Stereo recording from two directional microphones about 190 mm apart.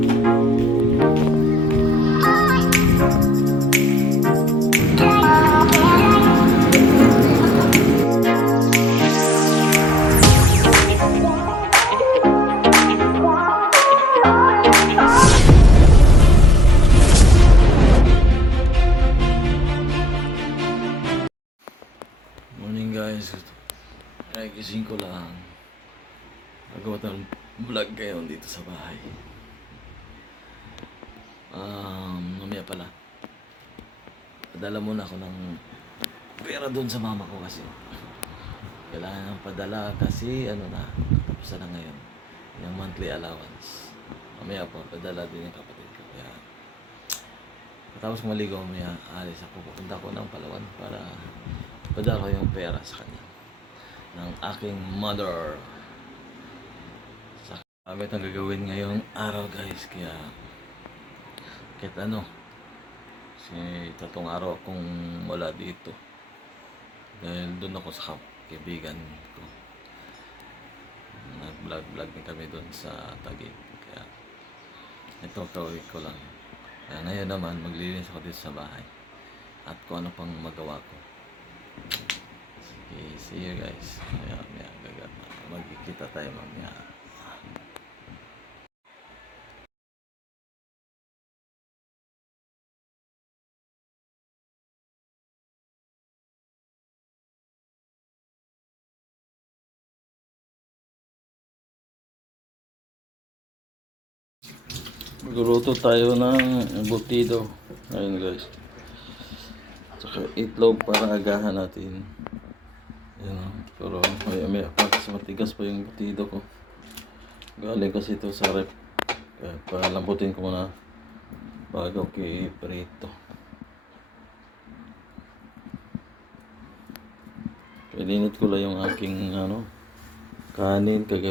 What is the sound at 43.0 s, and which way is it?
Speech, 10° right (ahead or behind).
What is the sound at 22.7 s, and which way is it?
Speech, 10° right (ahead or behind).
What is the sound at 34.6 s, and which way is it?
Speech, 5° right (ahead or behind).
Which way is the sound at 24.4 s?
Centre (ahead or behind).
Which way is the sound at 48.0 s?
10° right (ahead or behind).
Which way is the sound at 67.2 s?
5° right (ahead or behind).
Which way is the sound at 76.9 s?
5° right (ahead or behind).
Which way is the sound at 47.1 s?
10° right (ahead or behind).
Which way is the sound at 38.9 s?
5° right (ahead or behind).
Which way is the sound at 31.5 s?
5° right (ahead or behind).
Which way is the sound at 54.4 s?
Centre (ahead or behind).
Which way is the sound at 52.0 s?
5° right (ahead or behind).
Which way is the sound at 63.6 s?
5° right (ahead or behind).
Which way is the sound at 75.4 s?
5° right (ahead or behind).